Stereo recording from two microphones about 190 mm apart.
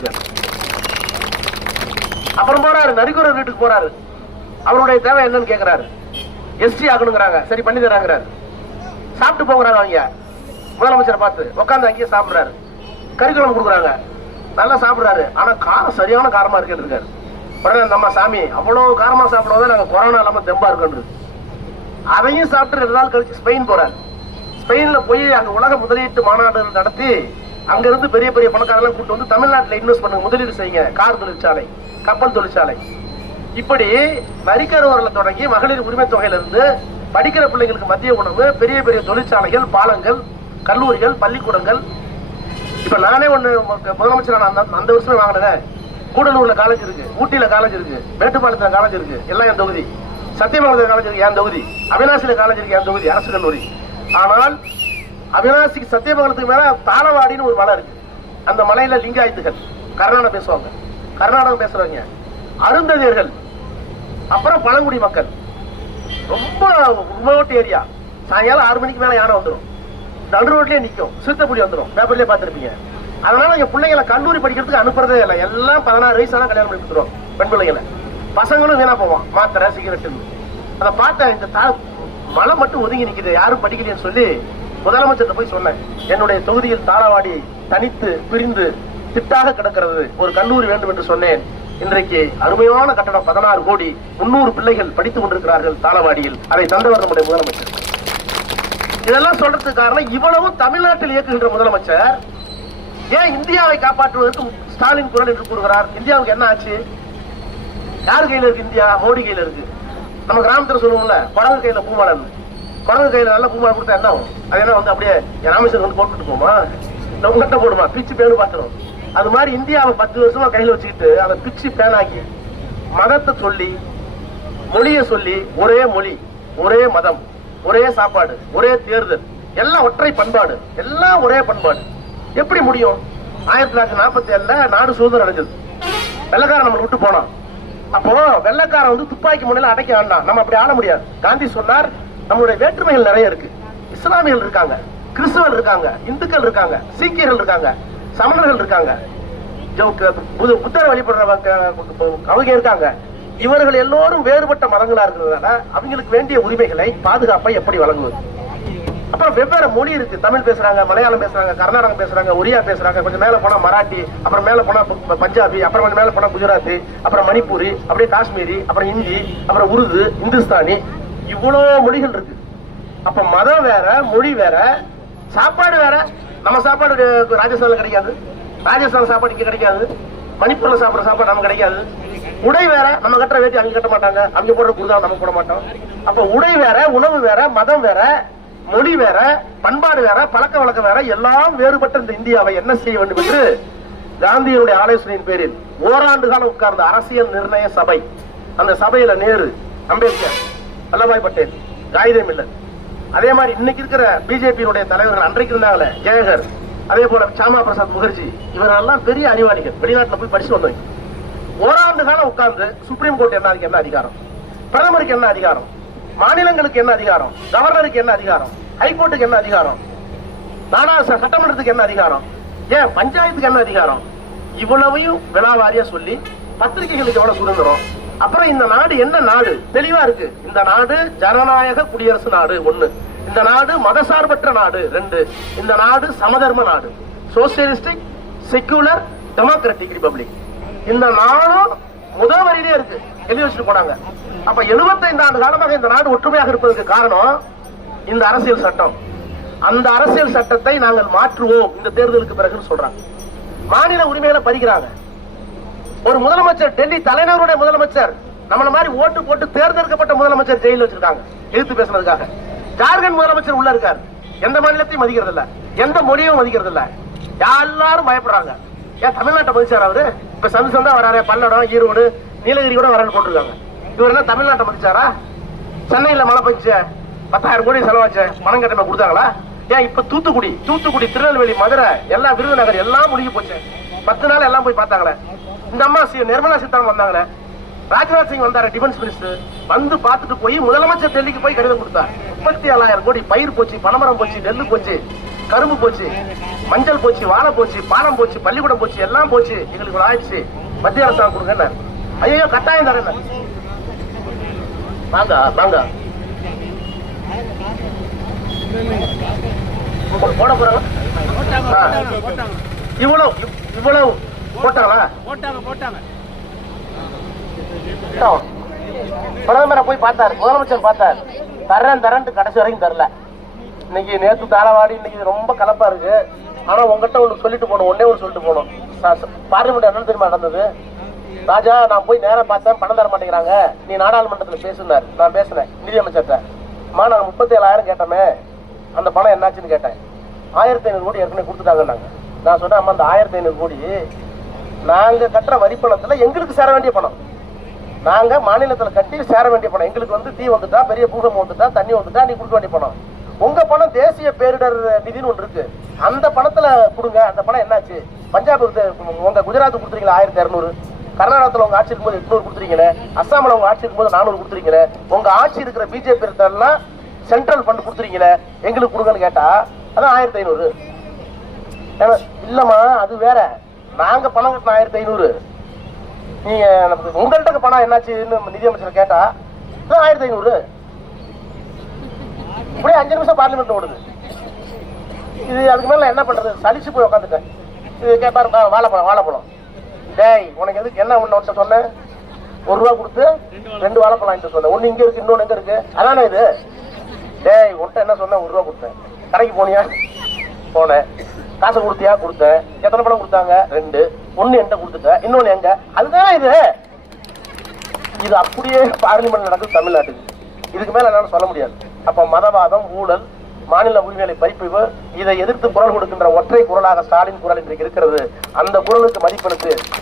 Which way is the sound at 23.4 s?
20° left (ahead or behind).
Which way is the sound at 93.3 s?
20° left (ahead or behind).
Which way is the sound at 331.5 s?
15° left (ahead or behind).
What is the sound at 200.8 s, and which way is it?
Speech, 20° left (ahead or behind).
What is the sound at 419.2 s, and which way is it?
A man's voice, centre (ahead or behind).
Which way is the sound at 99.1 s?
15° left (ahead or behind).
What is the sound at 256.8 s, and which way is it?
A man's voice, 20° left (ahead or behind).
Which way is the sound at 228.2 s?
20° left (ahead or behind).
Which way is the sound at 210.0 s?
20° left (ahead or behind).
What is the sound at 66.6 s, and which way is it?
A man's voice, 15° left (ahead or behind).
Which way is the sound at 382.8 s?
Centre (ahead or behind).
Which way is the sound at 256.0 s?
20° left (ahead or behind).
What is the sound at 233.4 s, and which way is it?
A man's voice, 20° left (ahead or behind).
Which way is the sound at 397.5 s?
Centre (ahead or behind).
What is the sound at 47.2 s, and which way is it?
A man's voice, 15° left (ahead or behind).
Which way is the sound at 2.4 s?
10° left (ahead or behind).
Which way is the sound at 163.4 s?
20° left (ahead or behind).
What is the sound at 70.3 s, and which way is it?
A man's voice, 15° left (ahead or behind).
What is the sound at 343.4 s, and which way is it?
A man's voice, centre (ahead or behind).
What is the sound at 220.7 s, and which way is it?
A man's voice, 20° left (ahead or behind).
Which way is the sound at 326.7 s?
15° left (ahead or behind).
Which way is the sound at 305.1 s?
15° left (ahead or behind).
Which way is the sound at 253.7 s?
20° left (ahead or behind).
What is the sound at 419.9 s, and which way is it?
Speech, 30° left (ahead or behind).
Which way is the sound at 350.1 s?
5° right (ahead or behind).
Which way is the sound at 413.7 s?
10° left (ahead or behind).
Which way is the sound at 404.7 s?
Centre (ahead or behind).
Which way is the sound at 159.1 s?
15° left (ahead or behind).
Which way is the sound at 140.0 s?
15° left (ahead or behind).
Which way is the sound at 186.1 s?
20° left (ahead or behind).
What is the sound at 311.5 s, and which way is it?
Speech, 10° left (ahead or behind).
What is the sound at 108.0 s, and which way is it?
A man's voice, 20° left (ahead or behind).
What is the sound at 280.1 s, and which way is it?
Speech, 15° left (ahead or behind).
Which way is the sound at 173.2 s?
20° left (ahead or behind).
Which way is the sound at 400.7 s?
10° left (ahead or behind).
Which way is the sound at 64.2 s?
15° left (ahead or behind).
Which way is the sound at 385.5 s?
15° left (ahead or behind).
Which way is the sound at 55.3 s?
20° left (ahead or behind).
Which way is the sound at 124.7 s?
20° left (ahead or behind).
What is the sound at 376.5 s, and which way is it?
A man's voice, 5° left (ahead or behind).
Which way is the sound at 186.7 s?
20° left (ahead or behind).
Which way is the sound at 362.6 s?
15° right (ahead or behind).